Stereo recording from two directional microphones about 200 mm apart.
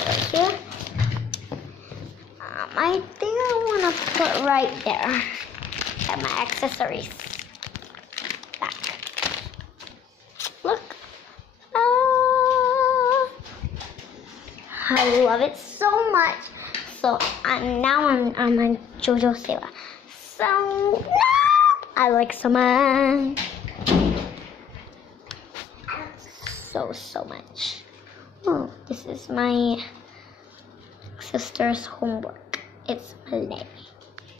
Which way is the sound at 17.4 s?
5° left (ahead or behind).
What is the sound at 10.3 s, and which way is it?
Dog, 10° left (ahead or behind).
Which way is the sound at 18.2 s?
20° right (ahead or behind).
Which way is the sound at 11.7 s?
5° left (ahead or behind).